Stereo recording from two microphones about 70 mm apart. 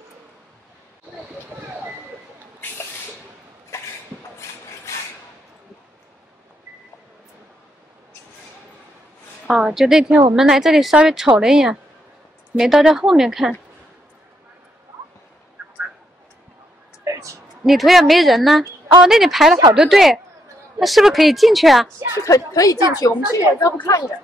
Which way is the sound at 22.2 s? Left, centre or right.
Left.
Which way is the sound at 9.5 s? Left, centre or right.
Centre.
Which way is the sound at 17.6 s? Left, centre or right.
Centre.